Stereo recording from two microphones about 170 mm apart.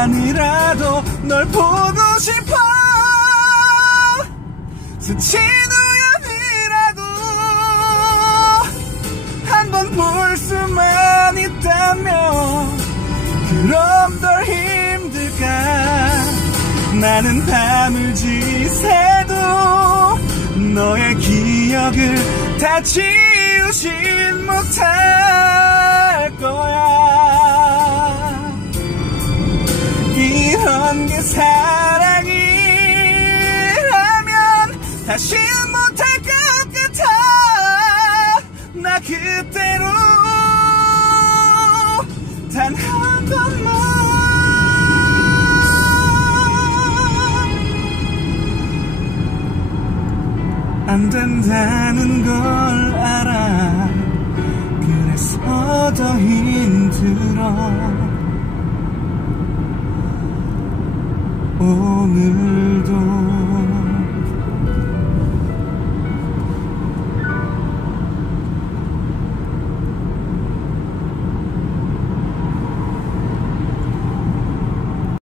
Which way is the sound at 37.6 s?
10° right (ahead or behind).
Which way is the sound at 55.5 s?
10° right (ahead or behind).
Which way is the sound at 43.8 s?
15° right (ahead or behind).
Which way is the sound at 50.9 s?
10° right (ahead or behind).